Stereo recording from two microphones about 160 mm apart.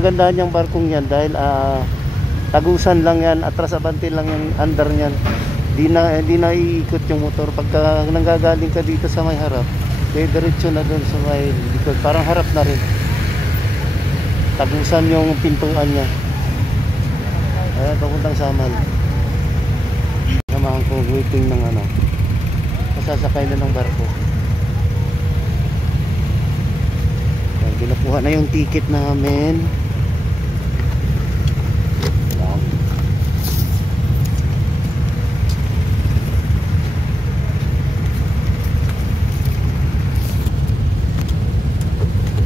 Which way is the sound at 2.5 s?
15° right (ahead or behind).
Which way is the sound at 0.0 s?
15° right (ahead or behind).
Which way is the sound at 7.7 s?
10° right (ahead or behind).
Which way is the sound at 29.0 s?
15° left (ahead or behind).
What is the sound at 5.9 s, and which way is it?
Speech, 10° right (ahead or behind).